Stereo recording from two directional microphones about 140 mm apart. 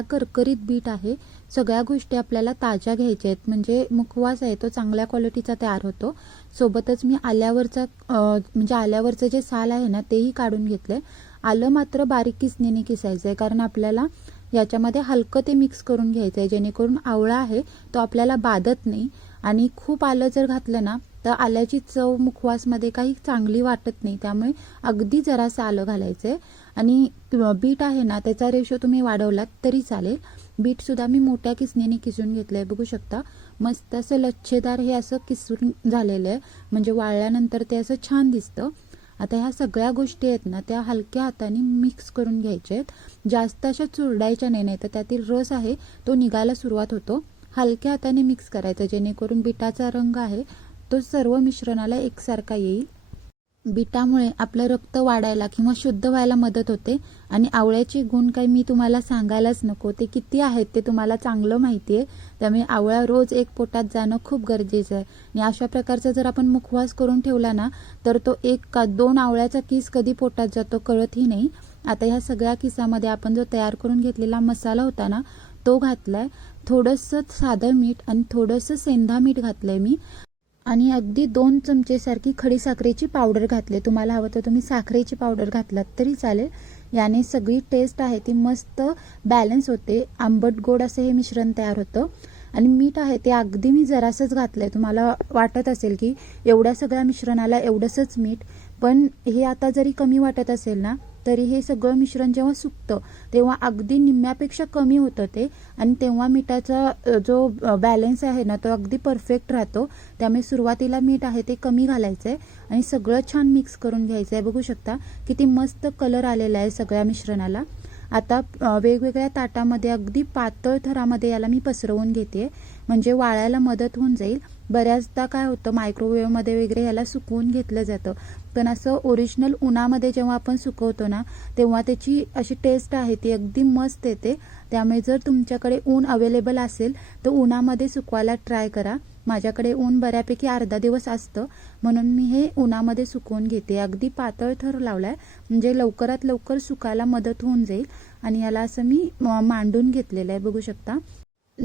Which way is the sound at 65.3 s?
25° right (ahead or behind).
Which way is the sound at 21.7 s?
25° right (ahead or behind).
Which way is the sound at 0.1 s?
25° right (ahead or behind).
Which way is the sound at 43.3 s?
25° right (ahead or behind).